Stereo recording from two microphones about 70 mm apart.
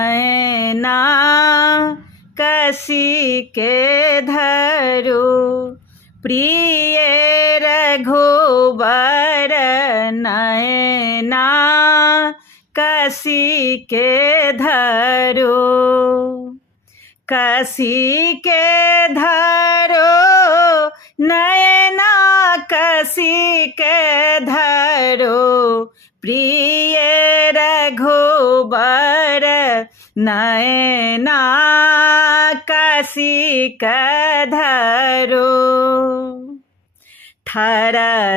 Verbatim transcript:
ना कसी के धरू प्रिय रघुबर नैना कसी के धरू कसी के धरो नैना कसी के धरो प्रिय रघुबर नैना कसी के धरो थर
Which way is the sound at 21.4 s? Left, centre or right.
Left.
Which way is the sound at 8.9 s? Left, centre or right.
Left.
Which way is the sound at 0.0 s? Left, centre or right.
Left.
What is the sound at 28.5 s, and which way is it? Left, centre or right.
Mantra, left.